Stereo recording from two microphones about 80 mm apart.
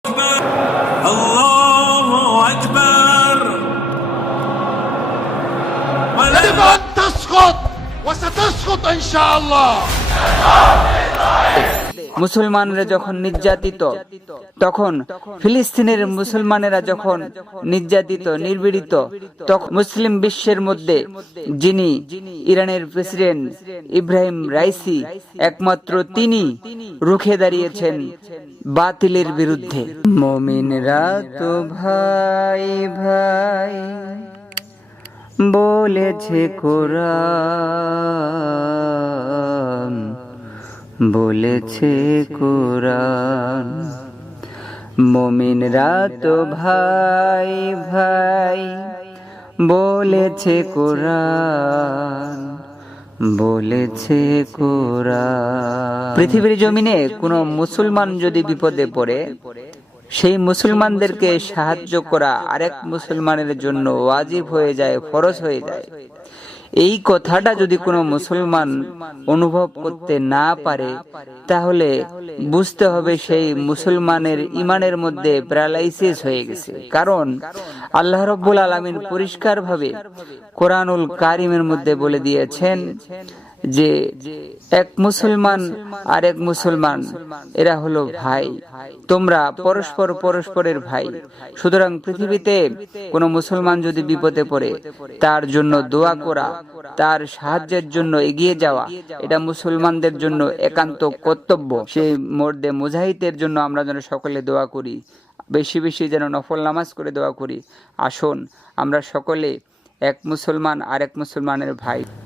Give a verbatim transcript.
لن تسقط وستسقط إن شاء الله. মুসলমানরা যখন নির্যাতিত, তখন ফিলিস্তিনের মুসলমানেরা যখন নির্যাতিত নির্বিড়িত, তখন মুসলিম বিশ্বের মধ্যে যিনি ইরানের প্রেসিডেন্ট ইব্রাহিম রাইসি, একমাত্র তিনি রুখে দাঁড়িয়েছেন বাতিলের বিরুদ্ধে। মুমিনরা তো ভাই ভাই বলেছে কোরআন, বলেছে কোরআন। মুমিনরা তো ভাই ভাই বলেছে কোরআন, বলেছে কোরআন। পৃথিবীর জমিনে কোনো মুসলমান যদি বিপদে পড়ে, সেই মুসলমানদেরকে সাহায্য করা আরেক মুসলমানের জন্য ওয়াজিব হয়ে যায়, ফরজ হয়ে যায়। এই কথাটা যদি কোনো মুসলমান অনুভব করতে না পারে, তাহলে বুঝতে হবে সেই মুসলমানের ইমানের মধ্যে প্যারালাইসিস হয়ে গেছে। কারণ আল্লাহ রাব্বুল আলামিন পরিষ্কার ভাবে কোরআনুল কারিমের মধ্যে বলে দিয়েছেন যে এক মুসলমান আর এক মুসলমান এরা হলো ভাই, তোমরা পরস্পর পরস্পরের ভাই। সুতরাং পৃথিবীতে কোনো মুসলমান যদি বিপদে পড়ে, তার জন্য দোয়া করা, তার সাহায্যের জন্য এগিয়ে যাওয়া, এটা মুসলমানদের জন্য একান্ত কর্তব্য। সেই মর্দে মুজাহিদের জন্য আমরা যেন সকলে দোয়া করি, বেশি বেশি যেন নফল নামাজ করে দোয়া করি। আসুন আমরা সকলে এক মুসলমান আর এক মুসলমানের ভাই।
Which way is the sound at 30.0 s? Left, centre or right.
Left.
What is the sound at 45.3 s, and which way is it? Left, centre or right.
Speech, centre.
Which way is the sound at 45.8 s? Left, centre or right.
Centre.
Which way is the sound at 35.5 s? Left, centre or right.
Left.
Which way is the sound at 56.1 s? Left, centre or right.
Centre.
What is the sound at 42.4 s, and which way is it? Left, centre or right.
Mantra, centre.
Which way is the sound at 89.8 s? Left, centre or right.
Centre.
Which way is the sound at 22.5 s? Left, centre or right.
Centre.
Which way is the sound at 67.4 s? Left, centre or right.
Centre.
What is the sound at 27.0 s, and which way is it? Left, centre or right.
Mantra, centre.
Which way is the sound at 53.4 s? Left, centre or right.
Centre.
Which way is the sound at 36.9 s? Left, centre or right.
Centre.